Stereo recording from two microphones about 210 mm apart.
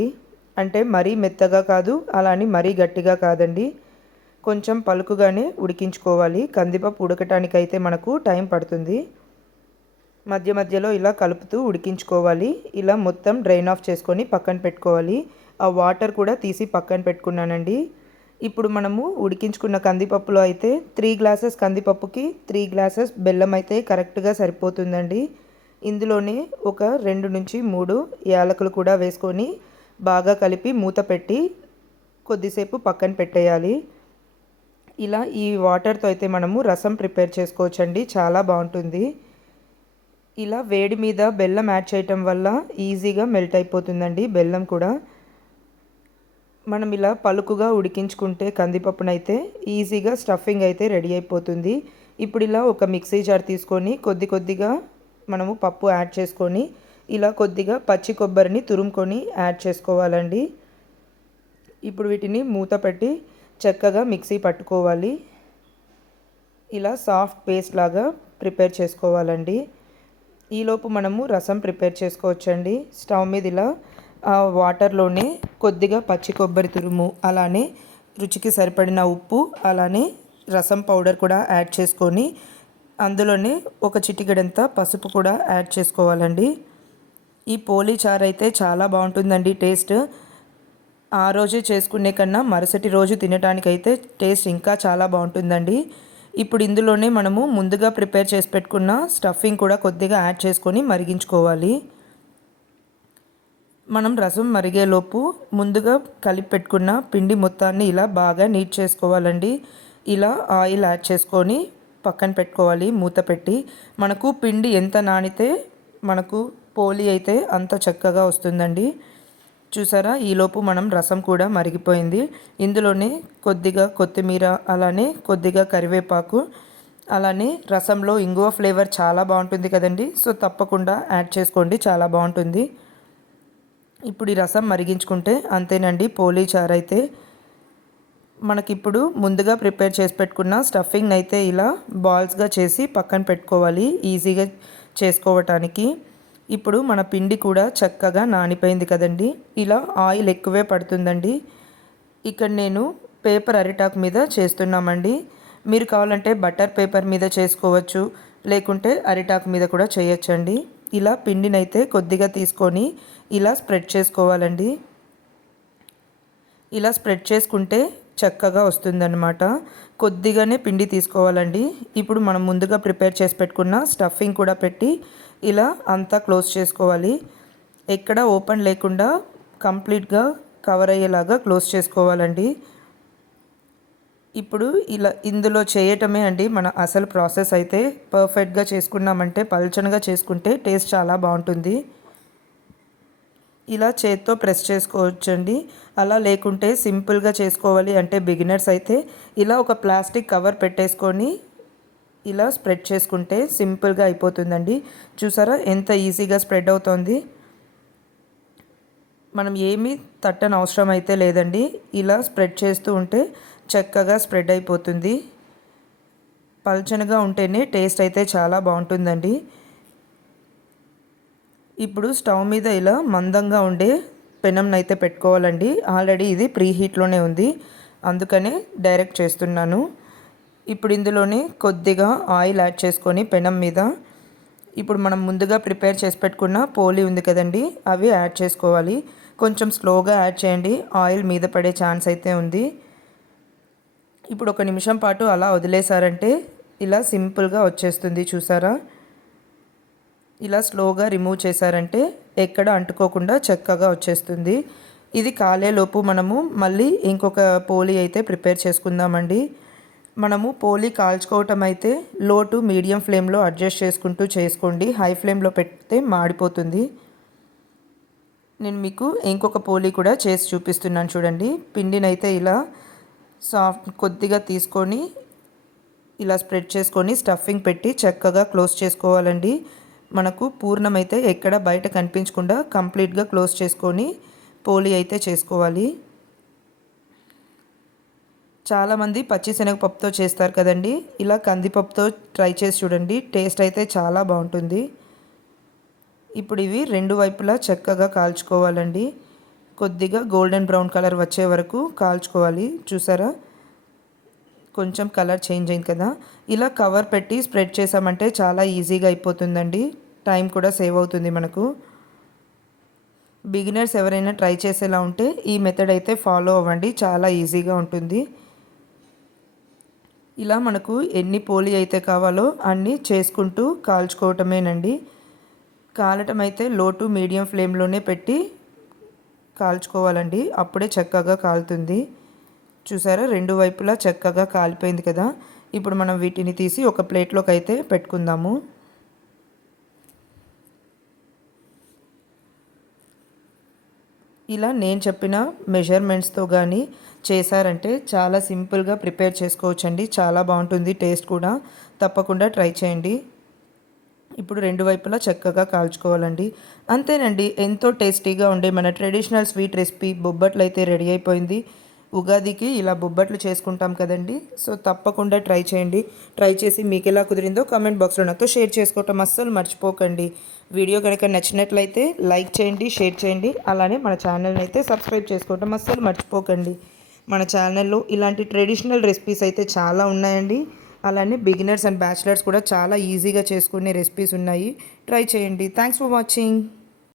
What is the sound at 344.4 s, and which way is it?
Speech, 25° left (ahead or behind).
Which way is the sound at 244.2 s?
25° left (ahead or behind).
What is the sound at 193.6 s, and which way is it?
A woman's voice, 30° left (ahead or behind).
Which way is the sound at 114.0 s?
25° left (ahead or behind).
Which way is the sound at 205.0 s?
25° left (ahead or behind).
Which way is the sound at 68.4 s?
5° left (ahead or behind).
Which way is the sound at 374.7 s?
30° left (ahead or behind).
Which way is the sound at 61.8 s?
5° left (ahead or behind).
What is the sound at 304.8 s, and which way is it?
A woman's voice, 25° left (ahead or behind).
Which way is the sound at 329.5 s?
25° left (ahead or behind).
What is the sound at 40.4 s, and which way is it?
Speech, 5° left (ahead or behind).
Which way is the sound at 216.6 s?
25° left (ahead or behind).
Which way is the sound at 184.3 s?
25° left (ahead or behind).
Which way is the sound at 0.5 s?
5° left (ahead or behind).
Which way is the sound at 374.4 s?
15° left (ahead or behind).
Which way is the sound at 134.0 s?
25° left (ahead or behind).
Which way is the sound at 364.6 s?
25° left (ahead or behind).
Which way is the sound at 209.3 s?
25° left (ahead or behind).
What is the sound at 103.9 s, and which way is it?
Speech, 30° left (ahead or behind).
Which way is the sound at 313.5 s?
25° left (ahead or behind).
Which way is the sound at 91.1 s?
30° left (ahead or behind).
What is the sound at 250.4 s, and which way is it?
A woman's voice, 25° left (ahead or behind).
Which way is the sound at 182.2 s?
25° left (ahead or behind).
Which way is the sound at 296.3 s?
25° left (ahead or behind).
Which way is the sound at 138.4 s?
25° left (ahead or behind).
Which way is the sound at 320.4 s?
25° left (ahead or behind).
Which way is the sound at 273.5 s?
25° left (ahead or behind).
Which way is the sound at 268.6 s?
20° left (ahead or behind).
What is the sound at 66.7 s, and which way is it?
Speech, 5° left (ahead or behind).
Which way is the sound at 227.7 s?
25° left (ahead or behind).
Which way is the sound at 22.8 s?
5° left (ahead or behind).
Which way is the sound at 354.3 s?
25° left (ahead or behind).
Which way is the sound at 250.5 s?
25° left (ahead or behind).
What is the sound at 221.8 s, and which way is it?
A woman's voice, 25° left (ahead or behind).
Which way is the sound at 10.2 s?
5° left (ahead or behind).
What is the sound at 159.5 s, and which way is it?
A woman's voice, 25° left (ahead or behind).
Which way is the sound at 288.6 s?
25° left (ahead or behind).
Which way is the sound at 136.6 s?
30° left (ahead or behind).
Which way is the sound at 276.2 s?
25° left (ahead or behind).